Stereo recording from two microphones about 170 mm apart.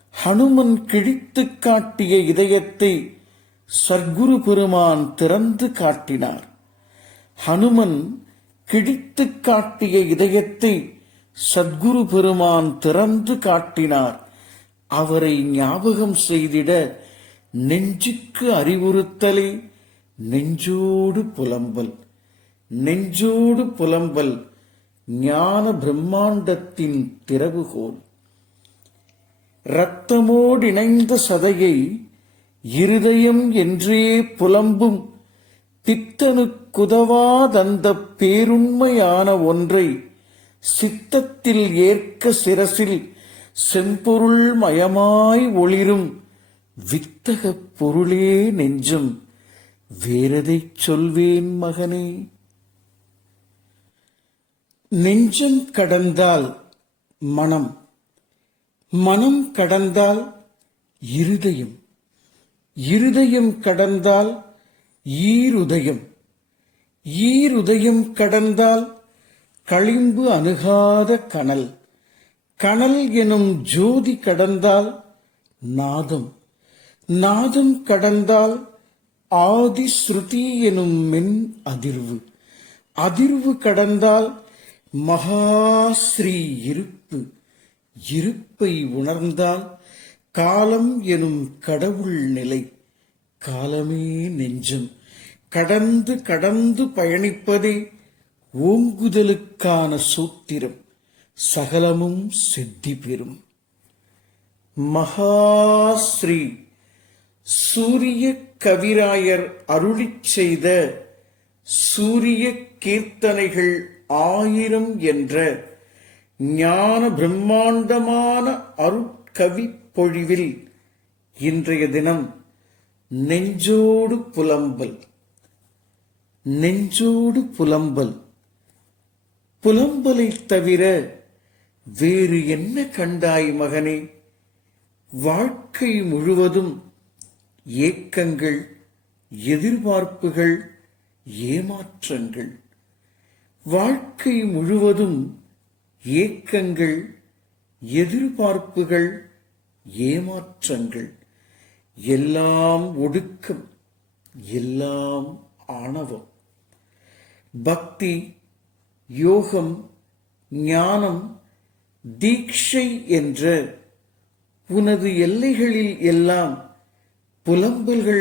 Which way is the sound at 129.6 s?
45° left (ahead or behind).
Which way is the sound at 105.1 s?
40° left (ahead or behind).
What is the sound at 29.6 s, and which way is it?
A man's voice, 40° left (ahead or behind).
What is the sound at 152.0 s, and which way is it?
Speech, 55° left (ahead or behind).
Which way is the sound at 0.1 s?
35° left (ahead or behind).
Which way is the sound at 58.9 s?
35° left (ahead or behind).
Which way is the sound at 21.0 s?
35° left (ahead or behind).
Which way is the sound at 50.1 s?
25° left (ahead or behind).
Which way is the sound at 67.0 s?
35° left (ahead or behind).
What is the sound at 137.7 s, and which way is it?
Speech, 55° left (ahead or behind).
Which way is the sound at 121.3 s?
60° left (ahead or behind).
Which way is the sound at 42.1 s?
35° left (ahead or behind).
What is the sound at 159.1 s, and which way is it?
Speech, 50° left (ahead or behind).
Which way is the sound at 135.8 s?
55° left (ahead or behind).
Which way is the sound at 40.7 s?
35° left (ahead or behind).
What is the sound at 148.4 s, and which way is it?
Speech, 50° left (ahead or behind).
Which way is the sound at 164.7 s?
50° left (ahead or behind).